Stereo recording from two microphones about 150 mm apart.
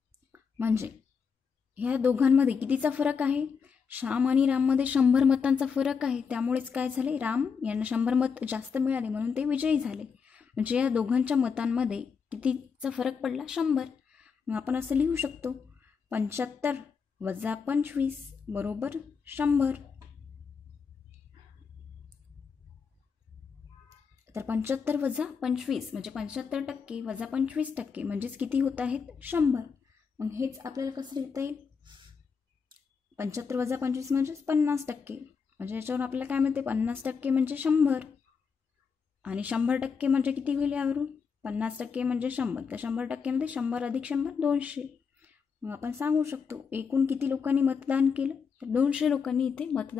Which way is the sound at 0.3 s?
15° right (ahead or behind).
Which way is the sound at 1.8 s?
10° right (ahead or behind).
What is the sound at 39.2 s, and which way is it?
A woman's voice, 10° right (ahead or behind).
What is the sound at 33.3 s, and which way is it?
A woman's voice, 20° right (ahead or behind).